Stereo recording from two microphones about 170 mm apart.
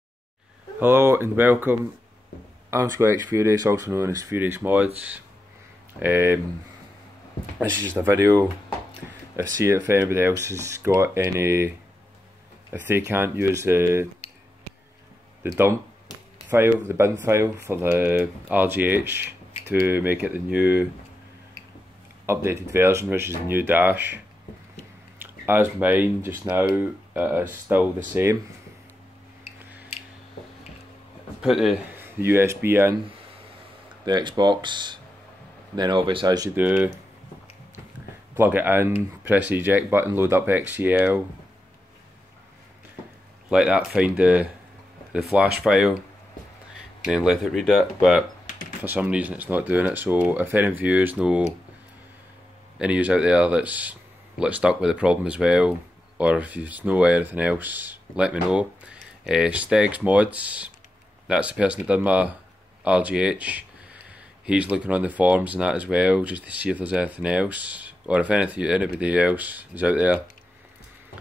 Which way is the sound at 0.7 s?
15° right (ahead or behind).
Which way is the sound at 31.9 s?
15° right (ahead or behind).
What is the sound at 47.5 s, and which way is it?
Speech, centre (ahead or behind).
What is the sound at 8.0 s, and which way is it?
Speech, 15° right (ahead or behind).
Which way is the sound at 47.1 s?
5° right (ahead or behind).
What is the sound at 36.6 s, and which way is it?
Speech, 10° right (ahead or behind).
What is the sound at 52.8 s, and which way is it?
Speech, 10° right (ahead or behind).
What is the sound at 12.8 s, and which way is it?
Speech, 15° right (ahead or behind).